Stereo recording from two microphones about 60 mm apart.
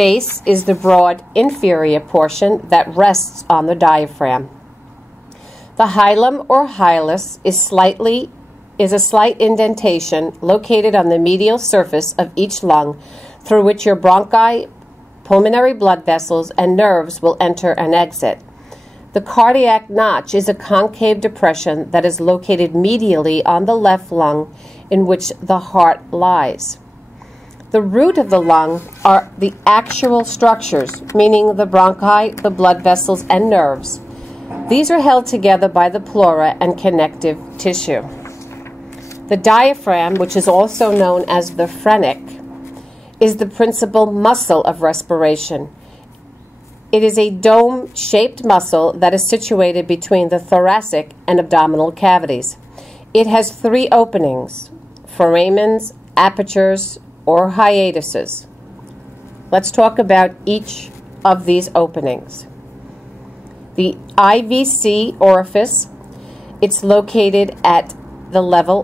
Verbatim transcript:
Base is the broad inferior portion that rests on the diaphragm. The hilum or hilus is slightly is a slight indentation located on the medial surface of each lung through which your bronchi, pulmonary blood vessels, and nerves will enter and exit. The cardiac notch is a concave depression that is located medially on the left lung in which the heart lies. The root of the lung are the actual structures, meaning the bronchi, the blood vessels, and nerves. These are held together by the pleura and connective tissue. The diaphragm, which is also known as the phrenic, is the principal muscle of respiration. It is a dome-shaped muscle that is situated between the thoracic and abdominal cavities. It has three openings: foramens, apertures, or hiatuses. Let's talk about each of these openings. The I V C orifice, it's located at the level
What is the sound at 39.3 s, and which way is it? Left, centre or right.
A woman's voice, centre.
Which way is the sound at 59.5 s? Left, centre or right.
Centre.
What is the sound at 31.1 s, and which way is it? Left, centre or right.
A woman's voice, centre.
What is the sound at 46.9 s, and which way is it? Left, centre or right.
A woman's voice, centre.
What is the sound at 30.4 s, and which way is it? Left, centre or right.
A woman's voice, centre.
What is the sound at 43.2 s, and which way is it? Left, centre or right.
A woman's voice, centre.